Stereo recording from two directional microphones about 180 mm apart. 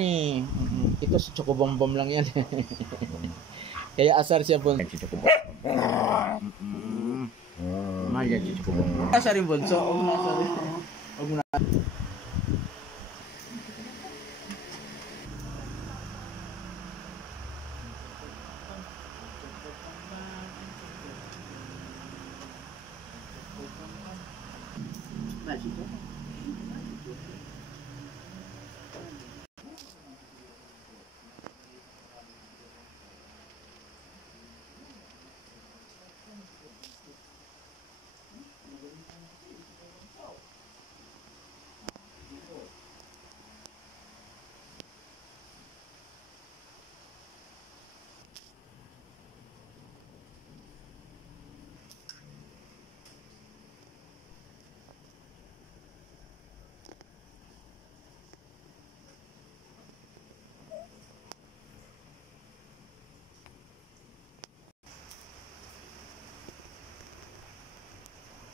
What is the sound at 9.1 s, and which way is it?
Speech, centre (ahead or behind).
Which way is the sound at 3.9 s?
30° right (ahead or behind).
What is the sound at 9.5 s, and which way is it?
A man's voice, 10° left (ahead or behind).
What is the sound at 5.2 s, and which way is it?
Dog, 25° left (ahead or behind).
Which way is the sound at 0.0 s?
35° right (ahead or behind).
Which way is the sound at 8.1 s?
5° right (ahead or behind).